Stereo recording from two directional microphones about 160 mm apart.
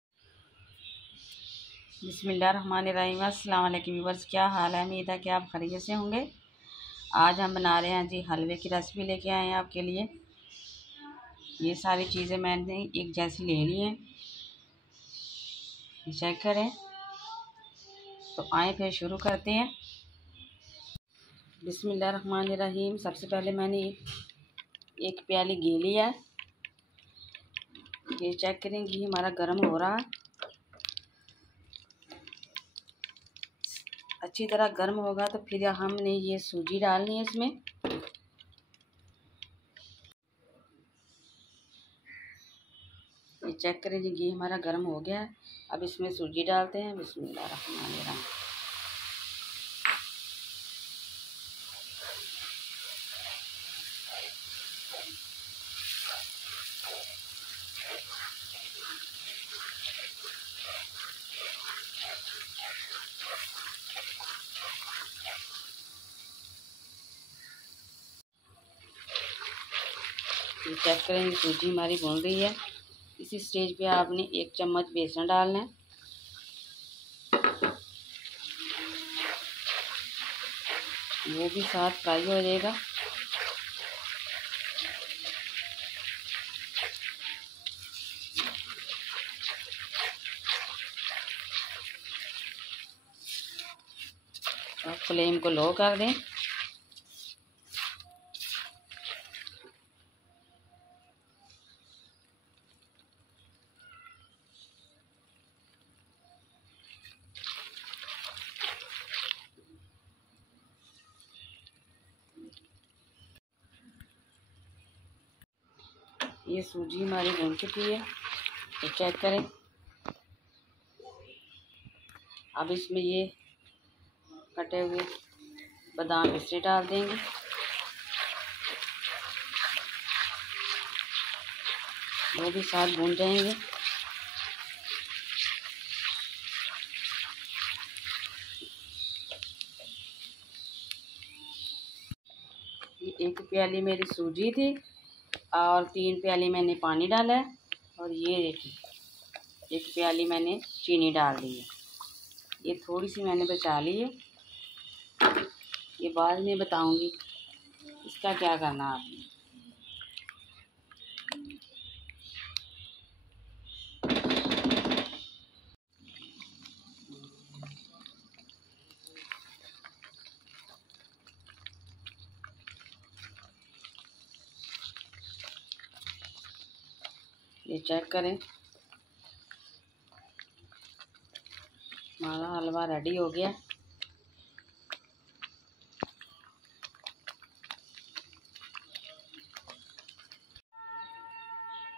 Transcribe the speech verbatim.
बिस्मिल्लाहिर्रहमानिर्रहीम। अस्सलाम वालेकुम व्यूअर्स, क्या हाल है? उम्मीद है कि आप खैरियत से होंगे। आज हम बना रहे हैं जी हलवे की रेसिपी लेके आए हैं आपके लिए। ये सारी चीज़ें मैंने एक जैसी ले ली हैं, चेक करें। तो आए फिर शुरू करते हैं। बिस्मिल्लाहिर्रहमानिर्रहीम। सबसे पहले मैंने एक प्याली घी लिया है। ये चेक करें, घी हमारा गर्म हो रहा है, अच्छी तरह गर्म होगा तो फिर हमने ये सूजी डालनी है इसमें। ये चेक करें जी, घी हमारा गर्म हो गया है। अब इसमें सूजी डालते हैं। बिस्मिल्लाहिर्रहमानिर्रहीम। ये चेक करें, सूजी हमारी भून रही है। इसी स्टेज पे आपने एक चम्मच बेसन डालना है। वो भी साथ फ्राई हो जाएगा। अब फ्लेम को लो कर दें। ये सूजी हमारी भून चुकी है, तो चेक करें। अब इसमें ये कटे हुए बादाम पिस्ते डाल देंगे। वो भी साथ भून जाएंगे। ये एक प्याली मेरी सूजी थी और तीन प्याली मैंने पानी डाला है, और ये देखिए एक प्याली मैंने चीनी डाल दी है। ये थोड़ी सी मैंने बचा ली है, ये बाद में बताऊंगी इसका क्या करना आपने। ये चेक करें, हमारा हलवा रेडी हो गया।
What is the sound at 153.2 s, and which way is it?
Speech, 5° right (ahead or behind).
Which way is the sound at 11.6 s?
Centre (ahead or behind).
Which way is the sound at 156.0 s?
10° right (ahead or behind).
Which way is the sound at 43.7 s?
15° left (ahead or behind).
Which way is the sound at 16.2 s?
5° right (ahead or behind).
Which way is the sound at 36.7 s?
5° left (ahead or behind).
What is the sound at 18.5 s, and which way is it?
A woman's voice, centre (ahead or behind).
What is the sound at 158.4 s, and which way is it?
Speech, centre (ahead or behind).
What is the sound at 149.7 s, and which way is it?
Speech, centre (ahead or behind).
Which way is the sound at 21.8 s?
5° left (ahead or behind).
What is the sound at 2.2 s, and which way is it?
A woman's voice, centre (ahead or behind).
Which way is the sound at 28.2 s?
Centre (ahead or behind).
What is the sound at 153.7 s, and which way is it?
Speech, 10° right (ahead or behind).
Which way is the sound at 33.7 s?
10° left (ahead or behind).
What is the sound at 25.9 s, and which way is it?
Speech, centre (ahead or behind).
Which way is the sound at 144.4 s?
5° right (ahead or behind).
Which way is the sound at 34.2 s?
10° left (ahead or behind).